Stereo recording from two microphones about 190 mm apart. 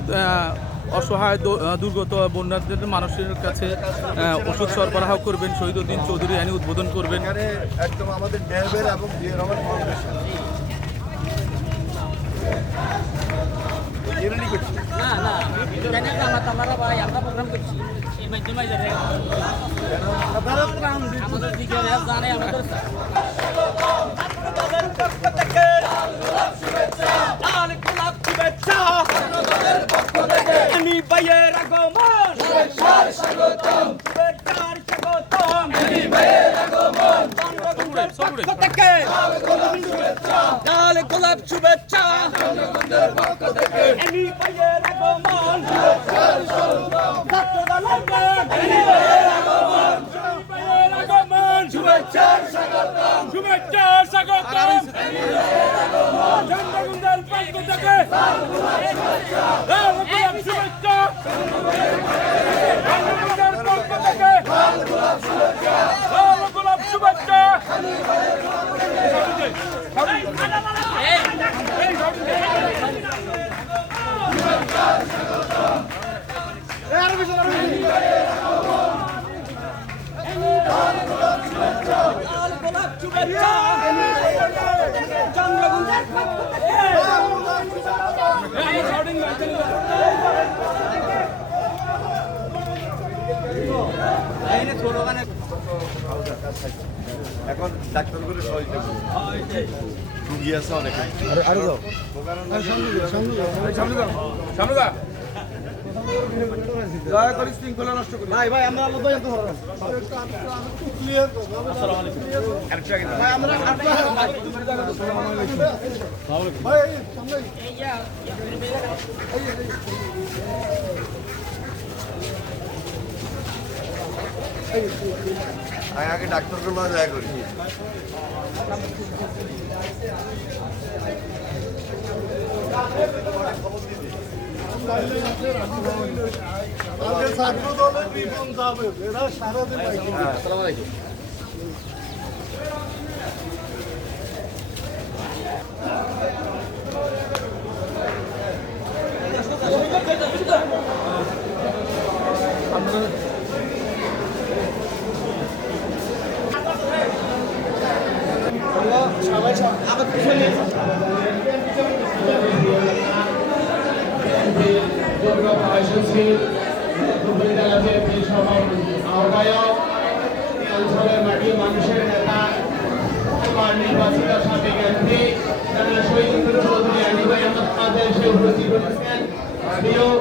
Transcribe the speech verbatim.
অসহায় দুর্গত বন্যার্থীদের মানুষের কাছে ওষুধ সরবরাহ করবেন শহীদউদ্দিন চৌধুরী আইনি উদ্বোধন করবেন। একদম আমাদের ড্যাবের এবং ফাউন্ডেশন না না আমরা ভাই আমরা প্রোগ্রাম করছি এই মাধ্যমে আমাদের দিকে জানে আমাদের আমি ভাইয়ের আগমন শুভেচ্ছার স্বাগতম শুভেচ্ছার স্বাগতম আমি ভাইয়ের আগমন পক্ষ থেকে লাল গোলাপ শুভেচ্ছা পক্ষ থেকে আমি ভাইয়ের আগমন শুভেচ্ছার স্বাগতম আমি ভাইয়ের আগমন ভাইয়ের আগমন শুভেচ্ছার স্বাগতম শুভেচ্ছার স্বাগতম আমি ভাইয়ের আগমন চন্দ্রগুন্দার পক্ষ থেকে লাল গোলাপ শুভেচ্ছা লাল গোলাপ শুভেচ্ছা চন্দ্রগুন্দার পক্ষ থেকে লাল গোলাপ শুভেচ্ছা লাল গোলাপ শুভেচ্ছা আমি ভাইয়ের এখন ডাক্তারগুলো রুগী আছে অনেকে দয়া করে শৃঙ্খলা নষ্ট করি ভাই ভাই আমরা আলাদা যেতে হবে ক্লিয়ার আসসালামু আলাইকুম ভাই আমরা আসসালামু আলাইকুম ভাই সামনে এই যা এই এই আগে ডাক্তারগুলো দয়া করি ছাত্র দলের রিপন যাবে এরা সারাদিন আসসালামু আলাইকুম সবাই আবার পিছনে আহ্বায়ক অঞ্চলের মাটির মানুষের নেতা আমার নির্বাচিত সাবেক এমপি শহীদউদ্দিন চৌধুরী আইনি ভাই আমাদের উপস্থিত হয়েছেন।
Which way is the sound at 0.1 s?
15° left (ahead or behind).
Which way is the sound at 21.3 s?
20° left (ahead or behind).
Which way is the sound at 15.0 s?
20° left (ahead or behind).